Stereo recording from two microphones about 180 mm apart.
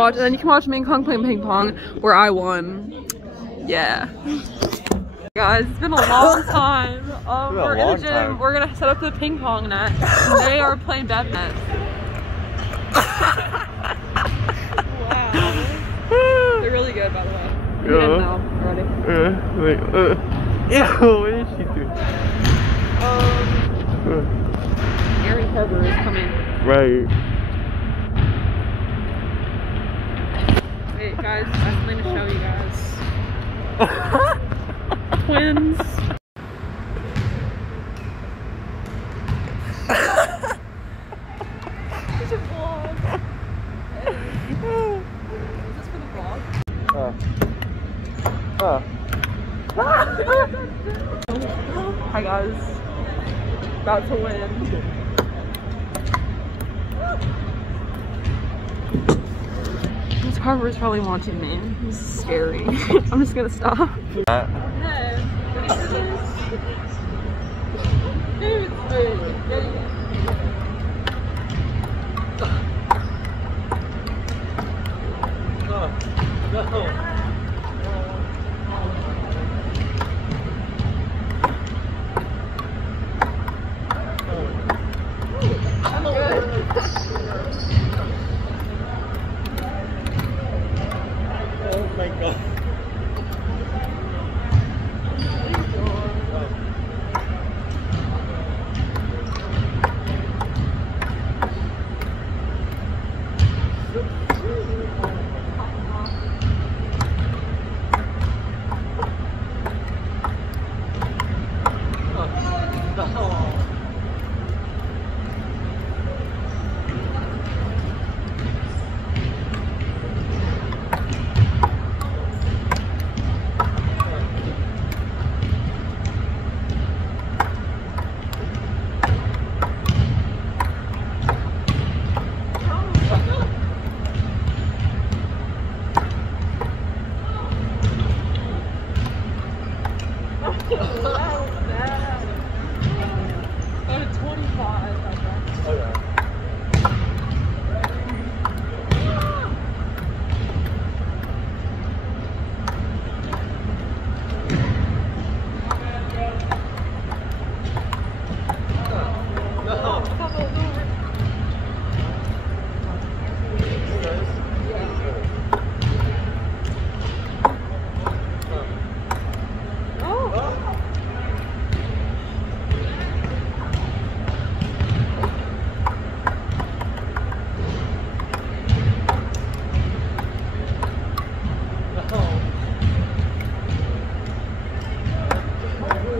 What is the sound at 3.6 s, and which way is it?
A woman's voice, 10° right (ahead or behind).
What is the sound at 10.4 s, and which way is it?
Speech, 30° right (ahead or behind).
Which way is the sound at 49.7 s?
15° left (ahead or behind).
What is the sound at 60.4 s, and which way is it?
Speech, 5° left (ahead or behind).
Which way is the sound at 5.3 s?
20° right (ahead or behind).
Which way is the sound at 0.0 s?
5° right (ahead or behind).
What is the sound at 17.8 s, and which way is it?
Speech, 5° left (ahead or behind).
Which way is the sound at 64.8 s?
20° left (ahead or behind).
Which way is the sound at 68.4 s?
25° left (ahead or behind).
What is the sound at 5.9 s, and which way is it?
Speech, 20° left (ahead or behind).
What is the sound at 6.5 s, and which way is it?
Speech, 30° right (ahead or behind).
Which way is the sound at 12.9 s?
Centre (ahead or behind).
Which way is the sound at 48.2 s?
30° left (ahead or behind).